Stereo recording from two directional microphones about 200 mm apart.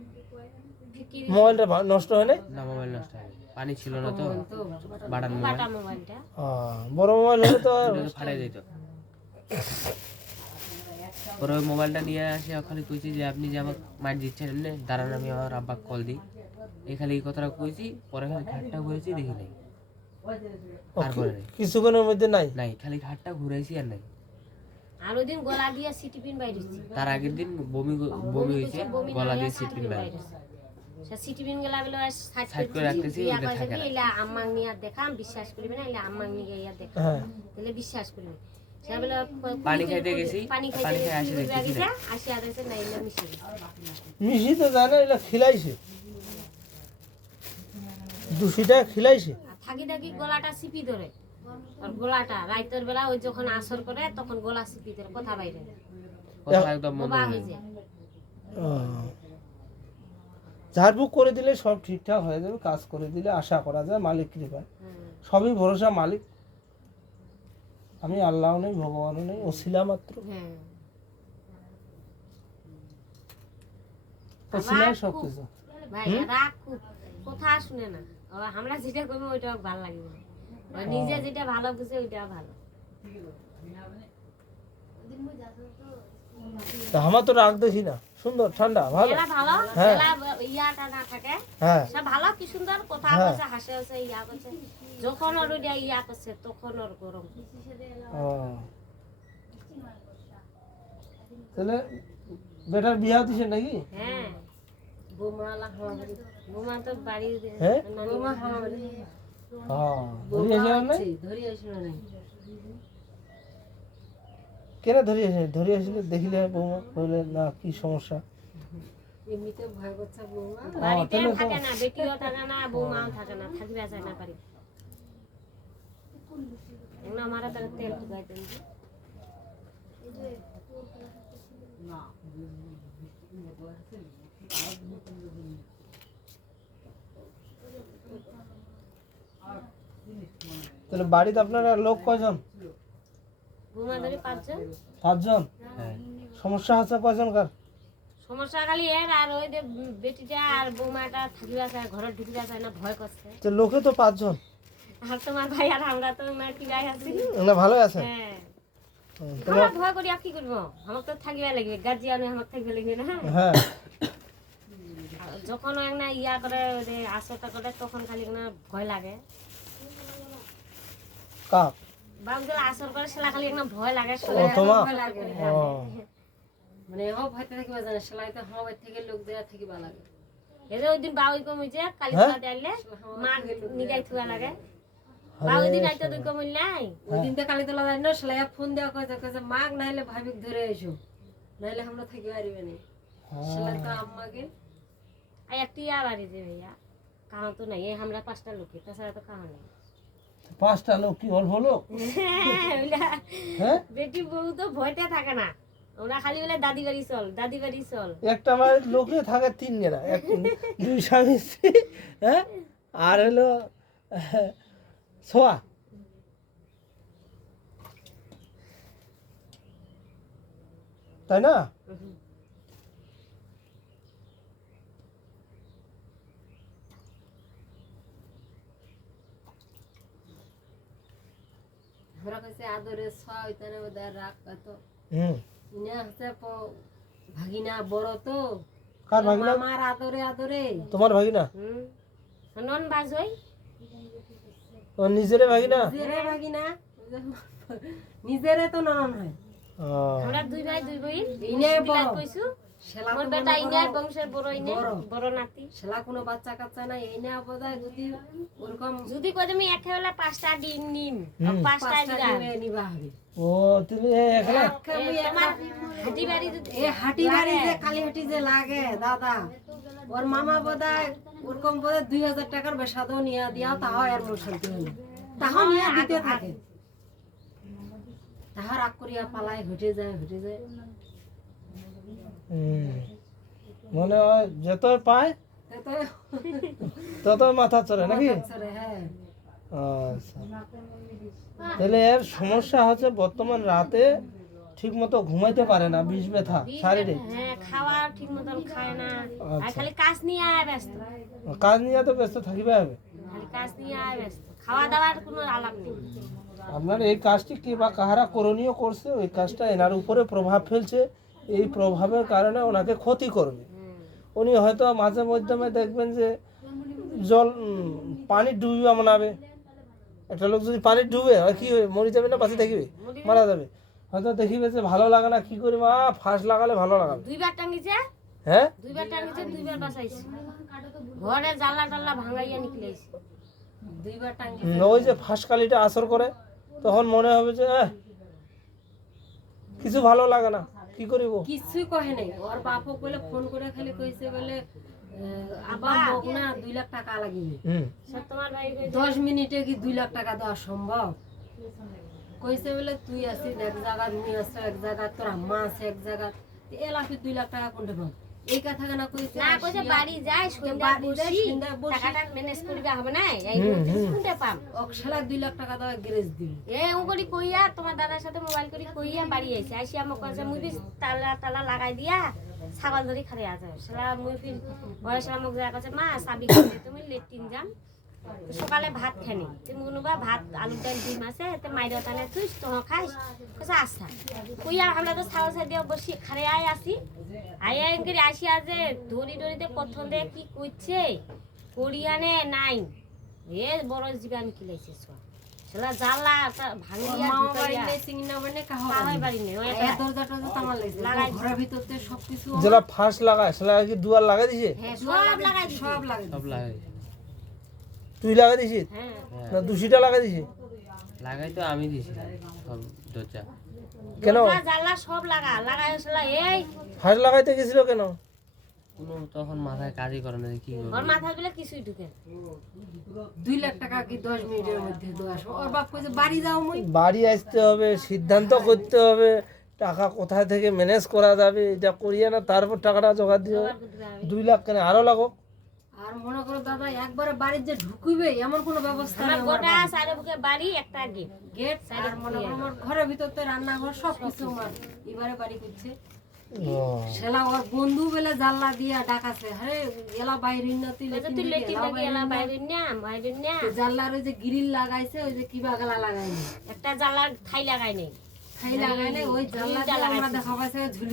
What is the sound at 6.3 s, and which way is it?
Speech, 20° left (ahead or behind).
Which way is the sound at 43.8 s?
25° left (ahead or behind).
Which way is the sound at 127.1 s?
20° right (ahead or behind).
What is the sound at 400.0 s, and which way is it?
Speech, 10° left (ahead or behind).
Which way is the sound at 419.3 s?
5° left (ahead or behind).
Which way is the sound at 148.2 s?
20° right (ahead or behind).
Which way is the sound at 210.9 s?
35° left (ahead or behind).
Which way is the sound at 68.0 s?
30° left (ahead or behind).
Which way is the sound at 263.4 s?
50° left (ahead or behind).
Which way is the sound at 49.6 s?
15° right (ahead or behind).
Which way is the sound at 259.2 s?
15° right (ahead or behind).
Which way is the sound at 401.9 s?
10° left (ahead or behind).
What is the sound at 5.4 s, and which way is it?
A woman's voice, 20° right (ahead or behind).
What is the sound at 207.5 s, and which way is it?
A woman's voice, 20° right (ahead or behind).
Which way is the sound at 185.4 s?
20° right (ahead or behind).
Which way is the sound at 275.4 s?
5° left (ahead or behind).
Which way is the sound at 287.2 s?
35° left (ahead or behind).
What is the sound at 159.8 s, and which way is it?
A woman's voice, 20° right (ahead or behind).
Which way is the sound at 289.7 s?
30° left (ahead or behind).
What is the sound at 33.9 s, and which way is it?
A woman's voice, 15° right (ahead or behind).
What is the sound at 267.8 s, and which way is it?
Speech, 10° left (ahead or behind).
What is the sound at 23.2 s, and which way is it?
A man's voice, 5° right (ahead or behind).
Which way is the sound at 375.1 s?
15° right (ahead or behind).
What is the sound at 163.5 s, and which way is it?
Speech, 5° left (ahead or behind).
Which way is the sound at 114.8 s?
25° left (ahead or behind).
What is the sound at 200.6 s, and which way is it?
Speech, 50° left (ahead or behind).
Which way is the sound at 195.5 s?
20° right (ahead or behind).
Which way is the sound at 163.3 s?
25° left (ahead or behind).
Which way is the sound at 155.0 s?
20° right (ahead or behind).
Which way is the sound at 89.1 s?
20° right (ahead or behind).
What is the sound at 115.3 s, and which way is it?
Speech, 25° left (ahead or behind).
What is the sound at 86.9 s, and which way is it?
Speech, 25° left (ahead or behind).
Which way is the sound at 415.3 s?
20° right (ahead or behind).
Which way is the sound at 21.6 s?
20° left (ahead or behind).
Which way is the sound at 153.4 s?
20° left (ahead or behind).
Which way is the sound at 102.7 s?
25° left (ahead or behind).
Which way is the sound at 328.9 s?
15° right (ahead or behind).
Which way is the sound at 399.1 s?
15° right (ahead or behind).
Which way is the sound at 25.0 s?
20° right (ahead or behind).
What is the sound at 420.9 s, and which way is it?
A woman's voice, 20° right (ahead or behind).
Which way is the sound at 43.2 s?
40° left (ahead or behind).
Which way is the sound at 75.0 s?
30° left (ahead or behind).